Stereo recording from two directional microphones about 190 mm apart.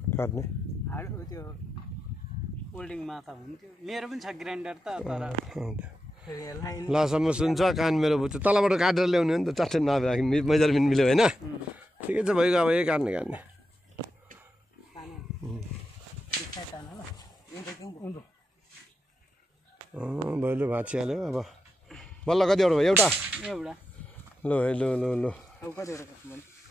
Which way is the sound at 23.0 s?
Centre (ahead or behind).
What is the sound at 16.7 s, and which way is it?
Speech, 20° left (ahead or behind).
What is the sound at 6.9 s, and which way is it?
A man's voice, 5° right (ahead or behind).